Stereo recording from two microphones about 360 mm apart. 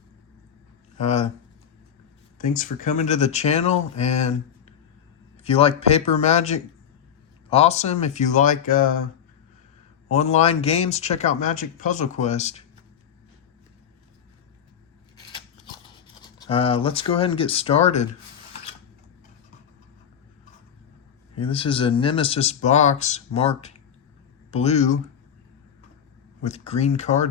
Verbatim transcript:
Uh, thanks for coming to the channel, and if you like paper magic, awesome. If you like uh, online games, check out Magic Puzzle Quest. Uh, let's go ahead and get started. Okay, this is a Nemesis box marked blue with green cards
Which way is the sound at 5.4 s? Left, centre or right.
Centre.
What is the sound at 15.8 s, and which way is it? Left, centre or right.
Speech, centre.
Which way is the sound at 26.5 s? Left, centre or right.
Centre.